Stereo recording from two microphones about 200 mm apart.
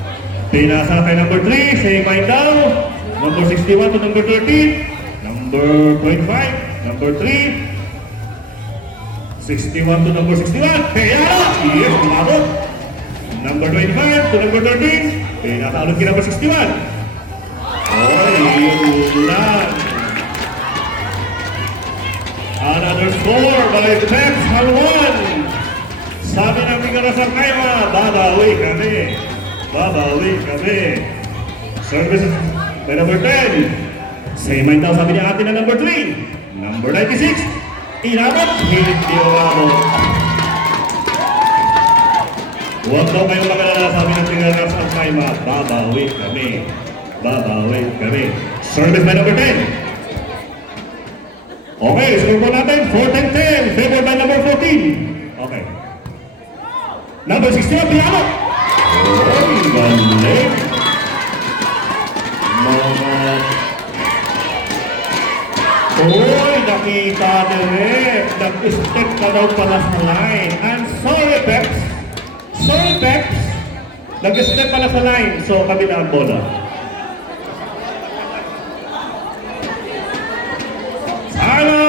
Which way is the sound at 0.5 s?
45° right (ahead or behind).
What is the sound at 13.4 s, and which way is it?
A man's voice, 45° right (ahead or behind).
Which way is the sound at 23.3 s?
45° right (ahead or behind).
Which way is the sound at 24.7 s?
45° right (ahead or behind).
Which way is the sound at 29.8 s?
45° right (ahead or behind).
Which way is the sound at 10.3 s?
45° right (ahead or behind).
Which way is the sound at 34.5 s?
45° right (ahead or behind).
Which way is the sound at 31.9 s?
40° right (ahead or behind).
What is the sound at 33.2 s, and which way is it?
A man's voice, 45° right (ahead or behind).